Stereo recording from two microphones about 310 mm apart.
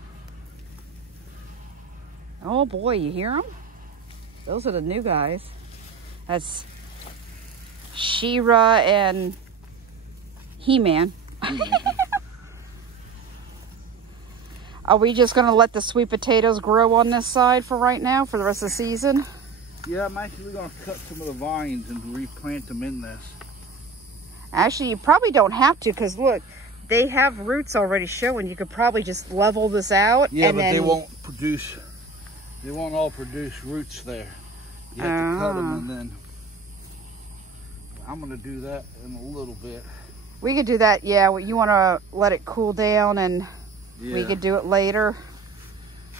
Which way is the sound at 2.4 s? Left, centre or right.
Centre.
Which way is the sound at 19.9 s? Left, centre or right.
Centre.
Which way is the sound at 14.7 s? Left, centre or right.
Centre.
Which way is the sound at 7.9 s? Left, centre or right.
Centre.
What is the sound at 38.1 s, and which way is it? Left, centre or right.
Speech, centre.